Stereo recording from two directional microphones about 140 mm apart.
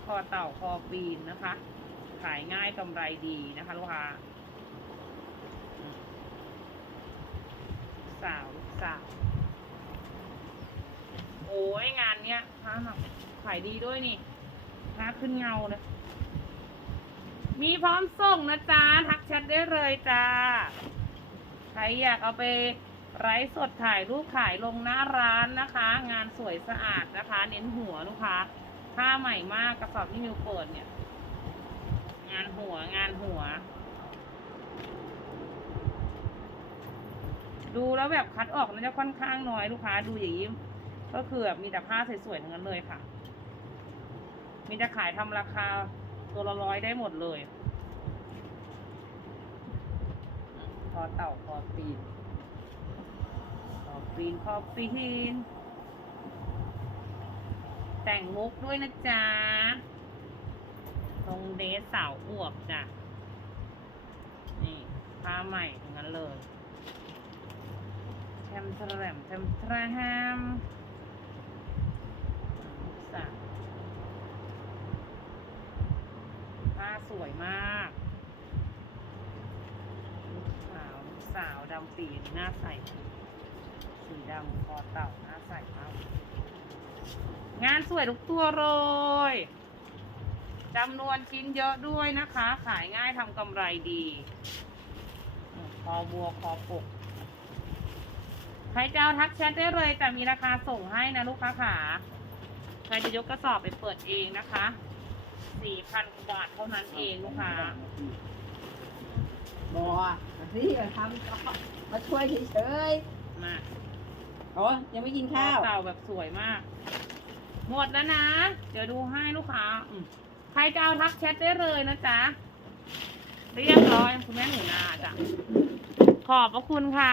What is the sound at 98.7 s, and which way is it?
A woman's voice, 20° right (ahead or behind).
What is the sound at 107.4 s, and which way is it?
Speech, 20° right (ahead or behind).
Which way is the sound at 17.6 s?
20° right (ahead or behind).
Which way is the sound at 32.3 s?
10° right (ahead or behind).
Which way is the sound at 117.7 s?
20° right (ahead or behind).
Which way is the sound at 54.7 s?
20° right (ahead or behind).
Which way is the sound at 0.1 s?
15° right (ahead or behind).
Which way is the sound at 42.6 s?
15° right (ahead or behind).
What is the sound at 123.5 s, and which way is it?
Speech, 10° right (ahead or behind).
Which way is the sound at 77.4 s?
15° right (ahead or behind).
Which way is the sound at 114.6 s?
30° right (ahead or behind).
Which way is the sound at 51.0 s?
20° right (ahead or behind).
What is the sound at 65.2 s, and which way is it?
Speech, 20° right (ahead or behind).